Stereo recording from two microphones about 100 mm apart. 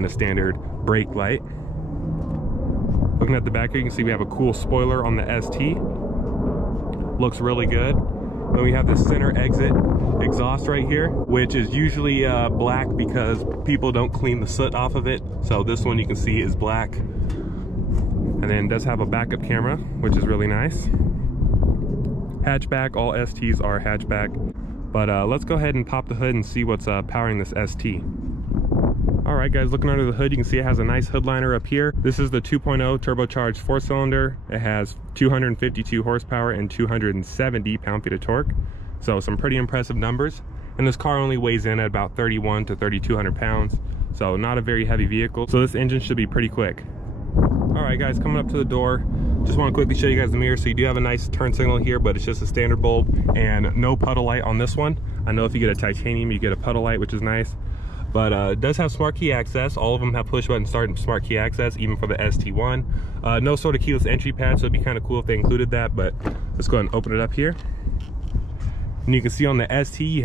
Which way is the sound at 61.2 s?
25° left (ahead or behind).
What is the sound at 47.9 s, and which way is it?
Speech, 30° left (ahead or behind).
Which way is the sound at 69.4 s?
30° left (ahead or behind).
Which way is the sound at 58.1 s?
30° left (ahead or behind).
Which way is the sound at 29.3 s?
35° left (ahead or behind).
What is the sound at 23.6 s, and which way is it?
Speech, 35° left (ahead or behind).